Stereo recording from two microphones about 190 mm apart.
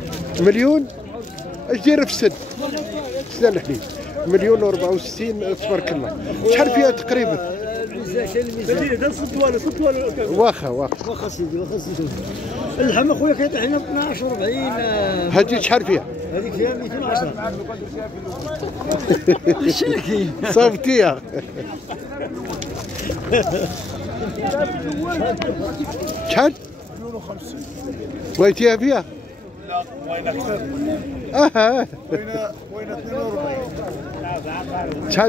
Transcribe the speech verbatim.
مليون اش دايره في السن؟ سنة الحليب مليون وأربعة وستين تبارك الله. شحال فيها تقريبا؟ واخا واخا واخا سيدي واخا سيدي. اللحم اخويا كيطيح هنا ب اثناش وأربعين. هذه شحال فيها؟ هذيك فيها مئتين وعشرة. شاكي صافطيها. شحال؟ مليون وخمسين. بغيتيها فيها؟ لا بغينا اكثر. اه وين وين اثنين وأربعين. شحال؟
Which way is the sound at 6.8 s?
Centre (ahead or behind).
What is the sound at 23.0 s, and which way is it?
Boat, 45° left (ahead or behind).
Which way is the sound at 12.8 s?
45° left (ahead or behind).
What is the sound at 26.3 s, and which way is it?
Speech, centre (ahead or behind).